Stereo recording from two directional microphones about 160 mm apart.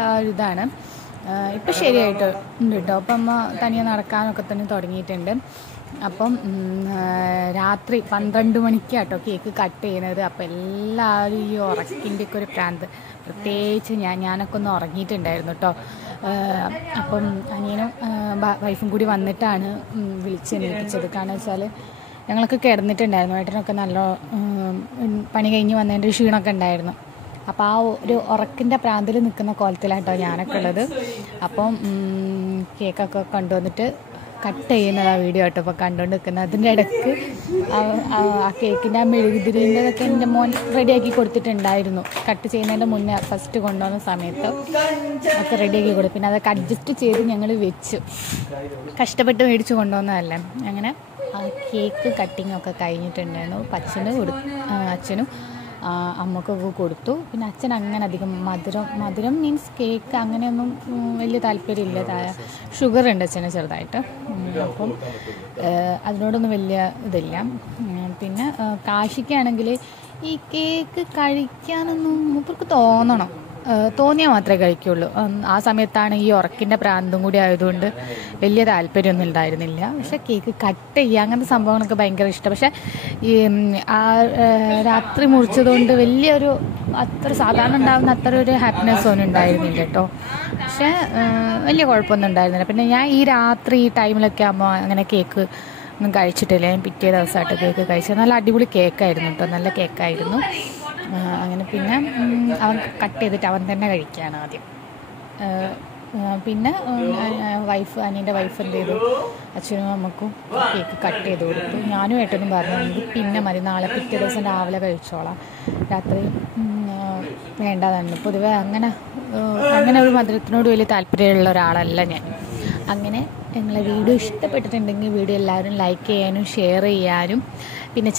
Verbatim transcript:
ആ ഒരു ഇതാണ്. ഇപ്പം ശരിയായിട്ട് ഉണ്ട് കേട്ടോ. അപ്പം അമ്മ തനിയെ നടക്കാനൊക്കെ തന്നെ തുടങ്ങിയിട്ടുണ്ട്. അപ്പം രാത്രി പന്ത്രണ്ട് മണിക്കാട്ടോ കേക്ക് കട്ട് ചെയ്യുന്നത്. അപ്പം എല്ലാവരും ഈ ഉറക്കിൻ്റെ ഒക്കെ ഒരു പ്രാന്ത്, പ്രത്യേകിച്ച് ഞാൻ ഞാനൊക്കെ ഒന്ന് ഉറങ്ങിയിട്ടുണ്ടായിരുന്നു കേട്ടോ. അപ്പം അനിയനും വൈഫും കൂടി വന്നിട്ടാണ് വിളിച്ച് എണീപ്പിച്ചത്. കാരണം വെച്ചാൽ ഞങ്ങളൊക്കെ കിടന്നിട്ടുണ്ടായിരുന്നു. ഏട്ടനൊക്കെ നല്ല പണി കഴിഞ്ഞ് വന്നതിൻ്റെ ക്ഷീണമൊക്കെ ഉണ്ടായിരുന്നു. അപ്പോൾ ആ ഒരു ഉറക്കിൻ്റെ പ്രാന്തിൽ നിൽക്കുന്ന കോലത്തിലാട്ടോ ഞാനൊക്കെ ഉള്ളത്. അപ്പം കേക്കൊക്കെ കൊണ്ടുവന്നിട്ട് കട്ട് ചെയ്യുന്നത് ആ വീഡിയോ കേട്ടോ ഇപ്പോൾ കണ്ടുകൊണ്ട് നിൽക്കുന്നത്. അതിൻ്റെ ഇടയ്ക്ക് ആ കേക്കിൻ്റെ ആ മെഴുകുതിരിൻ്റെതൊക്കെ എൻ്റെ മോൻ റെഡിയാക്കി കൊടുത്തിട്ടുണ്ടായിരുന്നു. കട്ട് ചെയ്യുന്നതിൻ്റെ മുന്നേ ഫസ്റ്റ് കൊണ്ടുവന്ന സമയത്ത് ഒക്കെ റെഡിയാക്കി കൊടുത്തു. പിന്നെ അതൊക്കെ അഡ്ജസ്റ്റ് ചെയ്ത് ഞങ്ങൾ വെച്ചു. കഷ്ടപ്പെട്ട് മേടിച്ച് കൊണ്ടുവന്നതല്ലേ. അങ്ങനെ ആ കേക്ക് കട്ടിങ് ഒക്കെ കഴിഞ്ഞിട്ടുണ്ടായിരുന്നു. അച്ഛന് കൊടു അച്ഛനും അമ്മക്കൊക്കെ കൊടുത്തു. പിന്നെ അച്ഛൻ അങ്ങനെ അധികം മധുരം മധുരം മീൻസ് കേക്ക് അങ്ങനെയൊന്നും വലിയ താല്പര്യമില്ല. ഷുഗർ ഉണ്ട് അച്ഛന് ചെറുതായിട്ട്. അപ്പം അതിനോടൊന്നും വലിയ ഇതില്ല. പിന്നെ കാശിക്കാണെങ്കിൽ ഈ കേക്ക് കഴിക്കാനൊന്നും മൂപ്പർക്ക് തോന്നണം, തോന്നിയാൽ മാത്രമേ കഴിക്കുള്ളൂ. ആ സമയത്താണ് ഈ ഉറക്കിൻ്റെ പ്രാന്തും കൂടി ആയതുകൊണ്ട് വലിയ താല്പര്യമൊന്നും ഉണ്ടായിരുന്നില്ല. പക്ഷെ കേക്ക് കട്ട് ചെയ്യുക അങ്ങനത്തെ സംഭവങ്ങളൊക്കെ ഭയങ്കര ഇഷ്ടം. പക്ഷെ ഈ ആ രാത്രി മുറിച്ചതുകൊണ്ട് വലിയൊരു അത്ര സാധാരണ ഉണ്ടാകുന്ന അത്ര ഒരു ഹാപ്പിനെസ് ഒന്നും ഉണ്ടായിരുന്നില്ല കേട്ടോ. പക്ഷെ വലിയ കുഴപ്പമൊന്നും ഉണ്ടായിരുന്നില്ല. പിന്നെ ഞാൻ ഈ രാത്രി ഈ ടൈമിലൊക്കെ ആകുമ്പോൾ അങ്ങനെ കേക്ക് ഒന്നും കഴിച്ചിട്ടില്ല. ഞാൻ പിറ്റേ ദിവസമായിട്ട് കേക്ക് കഴിച്ചത്. നല്ല അടിപൊളി കേക്കായിരുന്നു കേട്ടോ, നല്ല കേക്കായിരുന്നു. അങ്ങനെ പിന്നെ അവൻ കട്ട് ചെയ്തിട്ട് അവൻ തന്നെ കഴിക്കുകയാണ് ആദ്യം. പിന്നെ വൈഫ് അനിയൻ്റെ വൈഫ് എന്ത് ചെയ്തു, അച്ഛനും അമ്മക്കും കേക്ക് കട്ട് ചെയ്ത് കൊടുത്തു. ഞാനും ഏട്ടനും പറഞ്ഞു എനിക്ക് പിന്നെ മതി, നാളെ പിറ്റേ ദിവസം രാവിലെ കഴിച്ചോളാം, രാത്രി വേണ്ടതാണ്. പൊതുവെ അങ്ങനെ അങ്ങനെ ഒരു മധുരത്തിനോട് വലിയ താല്പര്യമുള്ള ഒരാളല്ല ഞാൻ. അങ്ങനെ നിങ്ങളെ വീഡിയോ ഇഷ്ടപ്പെട്ടിട്ടുണ്ടെങ്കിൽ വീഡിയോ എല്ലാവരും ലൈക്ക് ചെയ്യാനും ഷെയർ ചെയ്യാനും പിന്നെ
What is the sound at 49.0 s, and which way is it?
Speech, 50° left (ahead or behind).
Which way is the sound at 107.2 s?
45° left (ahead or behind).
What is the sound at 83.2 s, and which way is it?
Speech, 85° left.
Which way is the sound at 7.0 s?
45° left (ahead or behind).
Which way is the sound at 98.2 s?
90° left.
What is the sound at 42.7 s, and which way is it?
Speech, 40° left (ahead or behind).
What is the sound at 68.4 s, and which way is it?
A woman's voice, 40° left (ahead or behind).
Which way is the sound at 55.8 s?
35° left (ahead or behind).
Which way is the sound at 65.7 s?
45° left (ahead or behind).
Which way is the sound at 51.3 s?
40° left (ahead or behind).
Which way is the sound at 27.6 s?
40° left (ahead or behind).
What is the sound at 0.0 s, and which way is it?
A woman's voice, 50° left (ahead or behind).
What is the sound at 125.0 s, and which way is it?
Speech, 55° left (ahead or behind).